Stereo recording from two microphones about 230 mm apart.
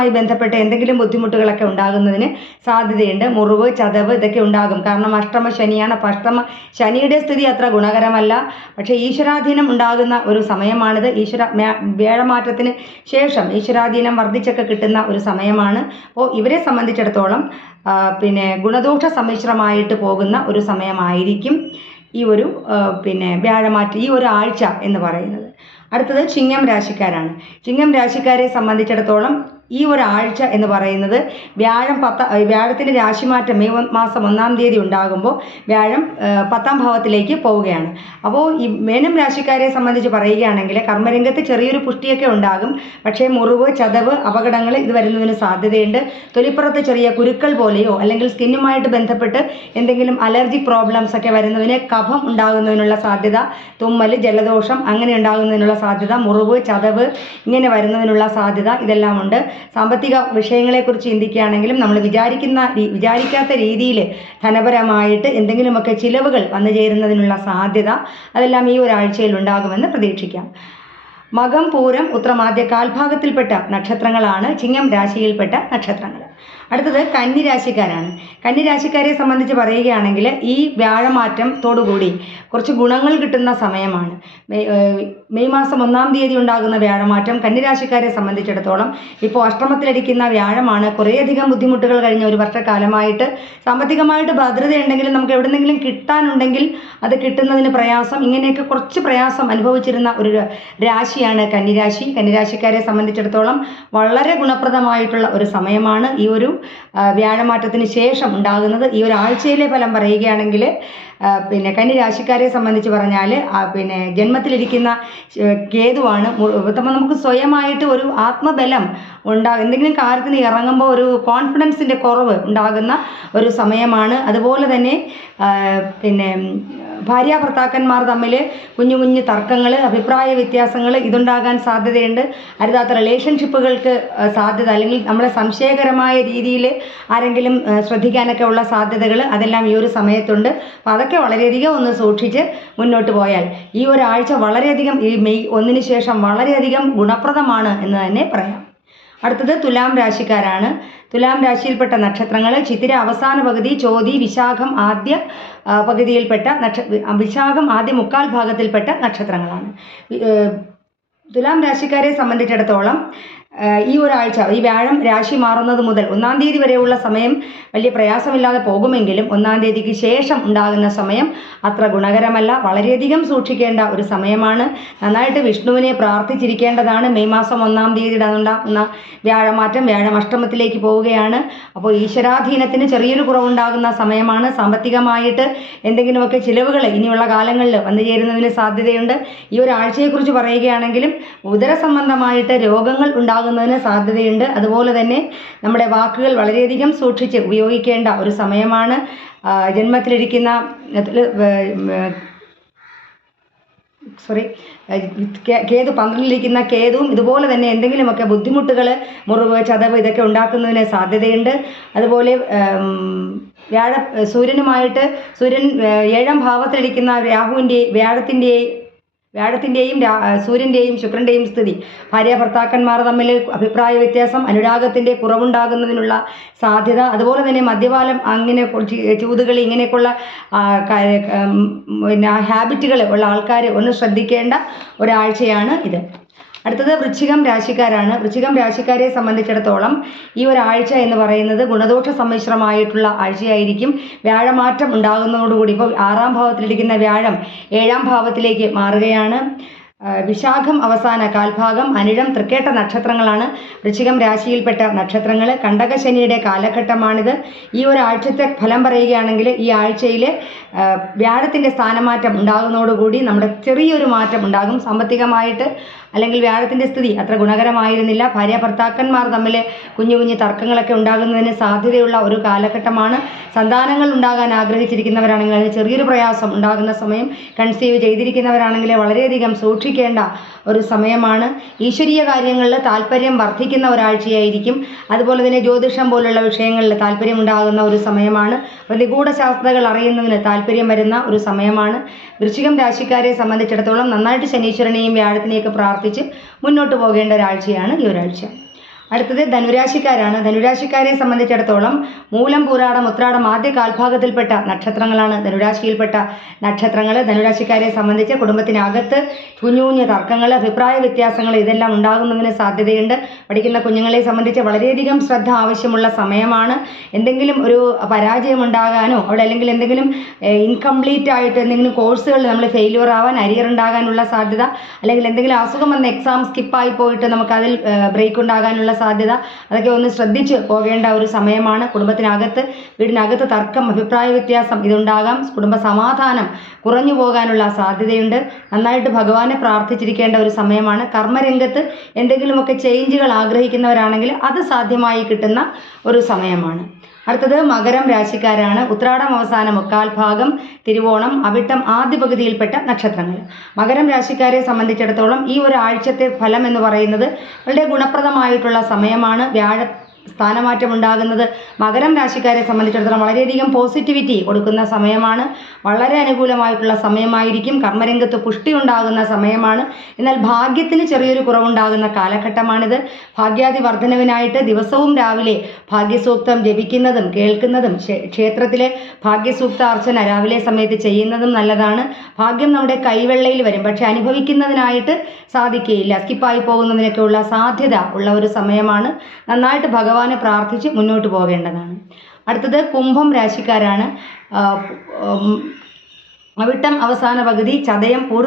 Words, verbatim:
ബന്ധപ്പെട്ട എന്തെങ്കിലും ബുദ്ധിമുട്ടുകളൊക്കെ ഉണ്ടാകുന്നതിന് സാധ്യതയുണ്ട്. മുറിവ്, ചതവ് ഇതൊക്കെ ഉണ്ടാകും. കാരണം അഷ്ടമ ശനിയാണ്. അപ്പോൾ അഷ്ടമ ശനിയുടെ സ്ഥിതി അത്ര ഗുണകരമല്ല. പക്ഷേ ഈശ്വരാധീനം ഉണ്ടാകുന്ന ഒരു സമയമാണിത്. ഈശ്വര വേഴമാറ്റത്തിന് ശേഷം ഈശ്വരാധീനം വർദ്ധിച്ചൊക്കെ കിട്ടുന്ന ഒരു സമയമാണ്. അപ്പോൾ ഇവരെ സംബന്ധിച്ചിടത്തോളം പിന്നെ ഗുണദോഷ സമ്മിശ്രമായിട്ട് പോകുന്ന ഒരു സമയമായിരിക്കും ഈ ഒരു പിന്നെ വ്യാഴമാറ്റം, ഈ ഒരു ആഴ്ച എന്ന് പറയുന്നത്. അടുത്തത് ചിങ്ങം രാശിക്കാരാണ്. ചിങ്ങം രാശിക്കാരെ സംബന്ധിച്ചിടത്തോളം ഈ ഒരാഴ്ച എന്ന് പറയുന്നത് വ്യാഴം പത്ത വ്യാഴത്തിൻ്റെ രാശിമാറ്റം മെയ് മാസം ഒന്നാം തീയതി ഉണ്ടാകുമ്പോൾ വ്യാഴം പത്താം ഭാവത്തിലേക്ക് പോവുകയാണ്. അപ്പോൾ ഈ മേനം രാശിക്കാരെ സംബന്ധിച്ച് പറയുകയാണെങ്കിൽ കർമ്മരംഗത്ത് ചെറിയൊരു പുഷ്ടിയൊക്കെ ഉണ്ടാകും. പക്ഷേ മുറിവ്, ചതവ്, അപകടങ്ങൾ ഇത് വരുന്നതിന് സാധ്യതയുണ്ട്. തൊലിപ്പുറത്ത് ചെറിയ കുരുക്കൾ പോലെയോ അല്ലെങ്കിൽ സ്കിന്നുമായിട്ട് ബന്ധപ്പെട്ട് എന്തെങ്കിലും അലർജി പ്രോബ്ലംസ് ഒക്കെ വരുന്നതിന്, കഫം ഉണ്ടാകുന്നതിനുള്ള സാധ്യത, തുമ്മൽ, ജലദോഷം അങ്ങനെ ഉണ്ടാകുന്നതിനുള്ള സാധ്യത, മുറിവ്, ചതവ് ഇങ്ങനെ വരുന്നതിനുള്ള സാധ്യത ഇതെല്ലാം ഉണ്ട്. സാമ്പത്തിക വിഷയങ്ങളെക്കുറിച്ച് ചിന്തിക്കുകയാണെങ്കിലും നമ്മൾ വിചാരിക്കുന്ന വിചാരിക്കാത്ത രീതിയിൽ ധനപരമായിട്ട് എന്തെങ്കിലുമൊക്കെ ചിലവുകൾ വന്നു ചേരുന്നതിനുള്ള സാധ്യത അതെല്ലാം ഈ ഒരാഴ്ചയിൽ ഉണ്ടാകുമെന്ന് പ്രതീക്ഷിക്കാം. മകം, പൂരം, ഉത്രമാദ്യ കാൽഭാഗത്തിൽപ്പെട്ട നക്ഷത്രങ്ങളാണ് ചിങ്ങം രാശിയിൽപ്പെട്ട നക്ഷത്രങ്ങൾ. അടുത്തത് കന്നി രാശിക്കാരാണ്. കന്നി രാശിക്കാരെ സംബന്ധിച്ച് പറയുകയാണെങ്കിൽ ഈ വ്യാഴമാറ്റത്തോടുകൂടി കുറച്ച് ഗുണങ്ങൾ കിട്ടുന്ന സമയമാണ്. മെയ് മാസം ഒന്നാം തീയതി ഉണ്ടാകുന്ന വ്യാഴമാറ്റം കന്നി രാശിക്കാരെ സംബന്ധിച്ചിടത്തോളം ഇപ്പോൾ അഷ്ടമത്തിലടിക്കുന്ന വ്യാഴമാണ്. കുറേയധികം ബുദ്ധിമുട്ടുകൾ കഴിഞ്ഞ ഒരു വർഷക്കാലമായിട്ട് സാമ്പത്തികമായിട്ട് ഭദ്രതയുണ്ടെങ്കിലും നമുക്ക് എവിടെന്നെങ്കിലും കിട്ടാനുണ്ടെങ്കിൽ അത് കിട്ടുന്നതിന് പ്രയാസം, ഇങ്ങനെയൊക്കെ കുറച്ച് പ്രയാസം അനുഭവിച്ചിരുന്ന ഒരു രാശിയാണ് കന്നിരാശി. കന്നിരാശിക്കാരെ സംബന്ധിച്ചിടത്തോളം വളരെ ഗുണപ്രദമായിട്ടുള്ള ഒരു സമയമാണ് ഈ ഒരു വ്യാഴമാറ്റത്തിന് ശേഷം ഉണ്ടാകുന്നത്. ഈ ഒരാഴ്ചയിലെ ഫലം പറയുകയാണെങ്കിൽ പിന്നെ കന്നി രാശിക്കാരെ സംബന്ധിച്ച് പറഞ്ഞാൽ പിന്നെ ജന്മത്തിലിരിക്കുന്ന കേതുവാണ്. അപ്പോൾ നമുക്ക് സ്വയമായിട്ട് ഒരു ആത്മബലം ഉണ്ടാകും. എന്തെങ്കിലും കാര്യത്തിന് ഇറങ്ങുമ്പോൾ ഒരു കോൺഫിഡൻസിൻ്റെ കുറവ് ഉണ്ടാകുന്ന ഒരു സമയമാണ്. അതുപോലെ തന്നെ പിന്നെ ഭാര്യ ഭർത്താക്കന്മാർ തമ്മിൽ കുഞ്ഞു കുഞ്ഞു തർക്കങ്ങൾ, അഭിപ്രായ വ്യത്യാസങ്ങൾ ഇതുണ്ടാകാൻ സാധ്യതയുണ്ട്. അരുതാത്ത റിലേഷൻഷിപ്പുകൾക്ക് സാധ്യത, അല്ലെങ്കിൽ നമ്മളെ സംശയകരമായ രീതിയിൽ ആരെങ്കിലും ശ്രദ്ധിക്കാനൊക്കെ ഉള്ള സാധ്യതകൾ അതെല്ലാം ഈ ഒരു സമയത്തുണ്ട്. അപ്പോൾ അതൊക്കെ വളരെയധികം ഒന്ന് സൂക്ഷിച്ച് മുന്നോട്ട് പോയാൽ ഈ ഒരാഴ്ച വളരെയധികം ഈ മെയ് ഒന്നിന് ശേഷം വളരെയധികം ഗുണപ്രദമാണ് എന്ന് തന്നെ പറയാം. അടുത്തത് തുലാം രാശിക്കാരാണ്. തുലാം രാശിയിൽപ്പെട്ട നക്ഷത്രങ്ങൾ ചിത്തിര അവസാന പകുതി, ചോതി, വിശാഖം ആദ്യ പകുതിയിൽപ്പെട്ട നക്ഷ വിശാഖം ആദ്യ മുക്കാൽ ഭാഗത്തിൽപ്പെട്ട നക്ഷത്രങ്ങളാണ്. തുലാം രാശിക്കാരെ സംബന്ധിച്ചിടത്തോളം ഈ ഒരാഴ്ച ഈ വ്യാഴം രാശി മാറുന്നത് മുതൽ ഒന്നാം തീയതി വരെയുള്ള സമയം വലിയ പ്രയാസമില്ലാതെ പോകുമെങ്കിലും ഒന്നാം തീയതിക്ക് ശേഷം ഉണ്ടാകുന്ന സമയം അത്ര ഗുണകരമല്ല. വളരെയധികം സൂക്ഷിക്കേണ്ട ഒരു സമയമാണ്. നന്നായിട്ട് വിഷ്ണുവിനെ പ്രാർത്ഥിച്ചിരിക്കേണ്ടതാണ്. മെയ് മാസം ഒന്നാം തീയതിയുടെ ഉണ്ടാകുന്ന വ്യാഴമാറ്റം വ്യാഴം അഷ്ടമത്തിലേക്ക് പോവുകയാണ്. അപ്പോൾ ഈശ്വരാധീനത്തിന് ചെറിയൊരു കുറവുണ്ടാകുന്ന സമയമാണ്. സാമ്പത്തികമായിട്ട് എന്തെങ്കിലുമൊക്കെ ചിലവുകൾ ഇനിയുള്ള കാലങ്ങളിൽ വന്നു ചേരുന്നതിന് സാധ്യതയുണ്ട്. ഈ ഒരാഴ്ചയെക്കുറിച്ച് പറയുകയാണെങ്കിലും ഉദര സംബന്ധമായിട്ട് രോഗങ്ങൾ ഉണ്ടാകും ുന്നതിന് സാധ്യതയുണ്ട്. അതുപോലെ തന്നെ നമ്മുടെ വാക്കുകൾ വളരെയധികം സൂക്ഷിച്ച് ഉപയോഗിക്കേണ്ട ഒരു സമയമാണ്. ജന്മത്തിലിരിക്കുന്ന സോറി കേതു പന്ത്രണ്ടിലിരിക്കുന്ന കേതുവും ഇതുപോലെ തന്നെ എന്തെങ്കിലുമൊക്കെ ബുദ്ധിമുട്ടുകൾ, മുറിവ്, ചതവ് ഇതൊക്കെ ഉണ്ടാക്കുന്നതിന് സാധ്യതയുണ്ട്. അതുപോലെ വ്യാഴ സൂര്യനുമായിട്ട് സൂര്യൻ ഏഴാം ഭാവത്തിലിരിക്കുന്ന രാഹുവിൻ്റെ വ്യാഴത്തിൻ്റെ വ്യാഴത്തിൻ്റെയും സൂര്യൻ്റെയും ശുക്രൻ്റെയും സ്ഥിതി ഭാര്യ ഭർത്താക്കന്മാർ തമ്മിൽ അഭിപ്രായ വ്യത്യാസം, അനുരാഗത്തിൻ്റെ കുറവുണ്ടാകുന്നതിനുള്ള സാധ്യത. അതുപോലെ തന്നെ മദ്യപാനം, അങ്ങനെ ചൂതുകളി, ഇങ്ങനെയൊക്കെയുള്ള പിന്നെ ഹാബിറ്റുകൾ ഉള്ള ആൾക്കാർ ഒന്ന് ശ്രദ്ധിക്കേണ്ട ഒരാഴ്ചയാണ് ഇത്. അടുത്തത് വൃശ്ചികം രാശിക്കാരാണ്. വൃശ്ചികം രാശിക്കാരെ സംബന്ധിച്ചിടത്തോളം ഈ ഒരാഴ്ച എന്ന് പറയുന്നത് ഗുണദോഷ സമ്മിശ്രമായിട്ടുള്ള ആഴ്ചയായിരിക്കും. വ്യാഴമാറ്റം ഉണ്ടാകുന്നതോടുകൂടി ഇപ്പോൾ ആറാം ഭാവത്തിലിരിക്കുന്ന വ്യാഴം ഏഴാം ഭാവത്തിലേക്ക് മാറുകയാണ്. വിശാഖം അവസാന കാൽഭാഗം, അനിഴം, തൃക്കേട്ട നക്ഷത്രങ്ങളാണ് വൃശ്ചികം രാശിയിൽപ്പെട്ട നക്ഷത്രങ്ങൾ. കണ്ടകശനിയുടെ കാലഘട്ടമാണിത്. ഈ ഒരാഴ്ചത്തെ ഫലം പറയുകയാണെങ്കിൽ ഈ ആഴ്ചയിൽ വ്യാഴത്തിൻ്റെ സ്ഥാനമാറ്റം ഉണ്ടാകുന്നതോടുകൂടി നമ്മുടെ ചെറിയൊരു മാറ്റം ഉണ്ടാകും. സാമ്പത്തികമായിട്ട് അല്ലെങ്കിൽ വ്യാഴത്തിൻ്റെ സ്ഥിതി അത്ര ഗുണകരമായിരുന്നില്ല. ഭാര്യ ഭർത്താക്കന്മാർ തമ്മിൽ കുഞ്ഞു കുഞ്ഞു തർക്കങ്ങളൊക്കെ ഉണ്ടാകുന്നതിന് സാധ്യതയുള്ള ഒരു കാലഘട്ടമാണ്. സന്താനങ്ങൾ ഉണ്ടാകാൻ ആഗ്രഹിച്ചിരിക്കുന്നവരാണെങ്കിൽ അതിന് ചെറിയൊരു പ്രയാസം ഉണ്ടാകുന്ന സമയം. കൺസീവ് ചെയ്തിരിക്കുന്നവരാണെങ്കിൽ വളരെയധികം സൂക്ഷിക്കേണ്ട ഒരു സമയമാണ്. ഈശ്വരീയ കാര്യങ്ങളിൽ താല്പര്യം വർദ്ധിക്കുന്ന ഒരാഴ്ചയായിരിക്കും. അതുപോലെ തന്നെ ജ്യോതിഷം പോലുള്ള വിഷയങ്ങളിൽ താല്പര്യം ഉണ്ടാകുന്ന ഒരു സമയമാണ്. പ്രതികൂല ശാസ്ത്രകൾ അറിയുന്നതിന് താല്പര്യം വരുന്ന ഒരു സമയമാണ്. വൃശ്ചികം രാശിക്കാരെ സംബന്ധിച്ചിടത്തോളം നന്നായിട്ട് ശനീശ്വരനെയും വ്യാഴത്തിനെയൊക്കെ പ്രാർത്ഥിച്ച് മുന്നോട്ട് പോകേണ്ട ഒരാഴ്ചയാണ് ഈ ഒരാഴ്ച. അടുത്തത് ധനുരാശിക്കാരാണ്. ധനുരാശിക്കാരെ സംബന്ധിച്ചിടത്തോളം മൂലം, പൂരാടം, ഉത്രാടം ആദ്യ കാൽഭാഗത്തിൽപ്പെട്ട നക്ഷത്രങ്ങളാണ് ധനുരാശിയിൽപ്പെട്ട നക്ഷത്രങ്ങൾ. ധനുരാശിക്കാരെ സംബന്ധിച്ച് കുടുംബത്തിനകത്ത് കുഞ്ഞു കുഞ്ഞു തർക്കങ്ങൾ, അഭിപ്രായ വ്യത്യാസങ്ങൾ ഇതെല്ലാം ഉണ്ടാകുന്നതിന് സാധ്യതയുണ്ട്. പഠിക്കുന്ന കുഞ്ഞുങ്ങളെ സംബന്ധിച്ച് വളരെയധികം ശ്രദ്ധ ആവശ്യമുള്ള സമയമാണ്. എന്തെങ്കിലും ഒരു പരാജയം ഉണ്ടാകാനോ അവിടെ അല്ലെങ്കിൽ എന്തെങ്കിലും ഇൻകംപ്ലീറ്റ് ആയിട്ട് എന്തെങ്കിലും കോഴ്സുകളിൽ നമ്മൾ ഫെയിലിയർ ആവാൻ, അരിയർ ഉണ്ടാകാനുള്ള സാധ്യത, അല്ലെങ്കിൽ എന്തെങ്കിലും അസുഖം വന്ന എക്സാം സ്കിപ്പായി പോയിട്ട് നമുക്കതിൽ ബ്രേക്ക് ഉണ്ടാകാനുള്ള സാധ്യത, അതൊക്കെ ഒന്ന് ശ്രദ്ധിച്ച് പോകേണ്ട ഒരു സമയമാണ്. കുടുംബത്തിനകത്ത് വീടിനകത്ത് തർക്കം, അഭിപ്രായ വ്യത്യാസം ഇതുണ്ടാകാം. കുടുംബ സമാധാനം കുറഞ്ഞു പോകാനുള്ള സാധ്യതയുണ്ട്. നന്നായിട്ട് ഭഗവാനെ പ്രാർത്ഥിച്ചിരിക്കേണ്ട ഒരു സമയമാണ്. കർമ്മരംഗത്ത് എന്തെങ്കിലുമൊക്കെ ചേഞ്ചുകൾ ആഗ്രഹിക്കുന്നവരാണെങ്കിൽ അത് സാധ്യമായി കിട്ടുന്ന ഒരു സമയമാണ്. അടുത്തത് മകരം രാശിക്കാരാണ്. ഉത്രാടം അവസാന മുക്കാൽ ഭാഗം, തിരുവോണം, അവിട്ടം ആദ്യ പകുതിയിൽപ്പെട്ട നക്ഷത്രങ്ങൾ. മകരം രാശിക്കാരെ സംബന്ധിച്ചിടത്തോളം ഈ ഒരാഴ്ചത്തെ ഫലം എന്ന് പറയുന്നത് വളരെ ഗുണപ്രദമായിട്ടുള്ള സമയമാണ്. വ്യാഴ സ്ഥാനമാറ്റം ഉണ്ടാകുന്നത് മകരം രാശിക്കാരെ സംബന്ധിച്ചിടത്തോളം വളരെയധികം പോസിറ്റിവിറ്റി കൊടുക്കുന്ന സമയമാണ്. വളരെ അനുകൂലമായിട്ടുള്ള സമയമായിരിക്കും. കർമ്മരംഗത്ത് പുഷ്ടി ഉണ്ടാകുന്ന സമയമാണ്. എന്നാൽ ഭാഗ്യത്തിന് ചെറിയൊരു കുറവുണ്ടാകുന്ന കാലഘട്ടമാണിത്. ഭാഗ്യാദി വർധനവിനായിട്ട് ദിവസവും രാവിലെ ഭാഗ്യസൂക്തം ജപിക്കുന്നതും കേൾക്കുന്നതും ക്ഷേത്രത്തിലെ ഭാഗ്യസൂക്ത അർച്ചന രാവിലെ സമയത്ത് ചെയ്യുന്നതും നല്ലതാണ്. ഭാഗ്യം നമ്മുടെ കൈവെള്ളയിൽ വരും, പക്ഷെ അനുഭവിക്കുന്നതിനായിട്ട് സാധിക്കുകയില്ല. സ്കിപ്പായി പോകുന്നതിനൊക്കെയുള്ള സാധ്യത ഉള്ള ഒരു സമയമാണ്. നന്നായിട്ട് ഭഗവാനെ പ്രാർത്ഥിച്ച് മുന്നോട്ട് പോകേണ്ടതാണ്. അടുത്തത് കുംഭം രാശിക്കാരാണ്. അവിട്ടം അവസാന പകുതി, ചതയം പൂർണ്ണ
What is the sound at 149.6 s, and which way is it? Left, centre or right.
Speech, centre.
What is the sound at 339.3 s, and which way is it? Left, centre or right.
Speech, centre.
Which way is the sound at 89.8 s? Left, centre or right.
Centre.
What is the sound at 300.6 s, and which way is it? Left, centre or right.
A woman's voice, left.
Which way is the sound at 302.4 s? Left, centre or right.
Centre.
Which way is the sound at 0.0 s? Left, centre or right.
Centre.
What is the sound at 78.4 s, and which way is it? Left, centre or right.
A woman's voice, centre.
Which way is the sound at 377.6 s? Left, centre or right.
Centre.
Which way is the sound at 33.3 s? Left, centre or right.
Centre.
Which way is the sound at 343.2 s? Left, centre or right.
Centre.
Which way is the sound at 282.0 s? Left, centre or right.
Centre.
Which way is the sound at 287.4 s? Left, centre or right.
Left.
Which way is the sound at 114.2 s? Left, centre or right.
Centre.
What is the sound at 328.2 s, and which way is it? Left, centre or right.
Speech, centre.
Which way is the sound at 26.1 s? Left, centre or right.
Left.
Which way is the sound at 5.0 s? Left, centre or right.
Centre.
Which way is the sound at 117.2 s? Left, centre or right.
Centre.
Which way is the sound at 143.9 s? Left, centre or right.
Centre.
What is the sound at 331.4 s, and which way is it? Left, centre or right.
Speech, centre.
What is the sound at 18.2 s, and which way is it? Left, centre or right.
A woman's voice, centre.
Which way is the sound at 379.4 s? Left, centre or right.
Centre.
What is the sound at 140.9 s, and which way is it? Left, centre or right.
Speech, centre.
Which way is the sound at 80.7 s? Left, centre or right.
Centre.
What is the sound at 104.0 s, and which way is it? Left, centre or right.
Speech, centre.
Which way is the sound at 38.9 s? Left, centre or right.
Centre.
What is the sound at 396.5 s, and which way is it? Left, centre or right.
A woman's voice, centre.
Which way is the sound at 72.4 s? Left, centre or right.
Centre.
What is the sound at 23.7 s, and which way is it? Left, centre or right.
A woman's voice, centre.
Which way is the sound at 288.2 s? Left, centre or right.
Centre.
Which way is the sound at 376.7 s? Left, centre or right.
Left.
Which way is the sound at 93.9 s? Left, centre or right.
Centre.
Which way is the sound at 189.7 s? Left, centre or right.
Left.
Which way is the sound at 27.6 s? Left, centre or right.
Centre.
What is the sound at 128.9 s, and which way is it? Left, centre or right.
A woman's voice, centre.